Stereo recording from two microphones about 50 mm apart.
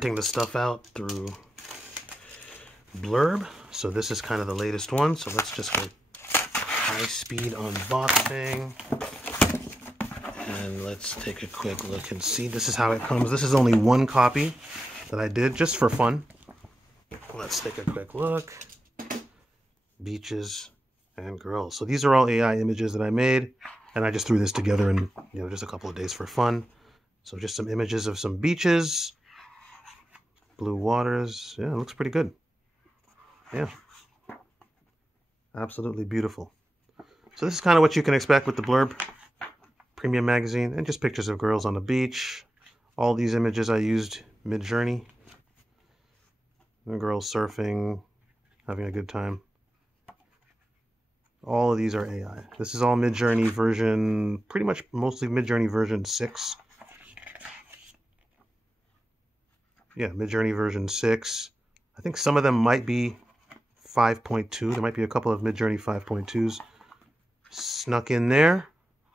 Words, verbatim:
getting the stuff out through Blurb. So this is kind of the latest one. So let's just go high speed unboxing. And let's take a quick look and see. This is how it comes. This is only one copy that I did just for fun. Let's take a quick look. Beaches and girls. So these are all A I images that I made, and I just threw this together in, you know, just a couple of days for fun. So just some images of some beaches, blue waters. Yeah, it looks pretty good. Yeah, absolutely beautiful. So this is kind of what you can expect with the Blurb Premium Magazine, and just pictures of girls on the beach. All these images I used Midjourney. And girls surfing, having a good time. All of these are A I. This is all Midjourney version, pretty much mostly Midjourney version six. Yeah, Midjourney version six. I think some of them might be five point two. There might be a couple of Midjourney five point twos snuck in there.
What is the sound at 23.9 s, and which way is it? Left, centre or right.
Speech, centre.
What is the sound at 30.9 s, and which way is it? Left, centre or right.
Speech, centre.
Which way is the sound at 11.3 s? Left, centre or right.
Centre.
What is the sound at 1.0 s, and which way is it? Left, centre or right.
Speech, centre.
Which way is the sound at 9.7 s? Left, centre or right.
Left.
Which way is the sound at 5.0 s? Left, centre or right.
Centre.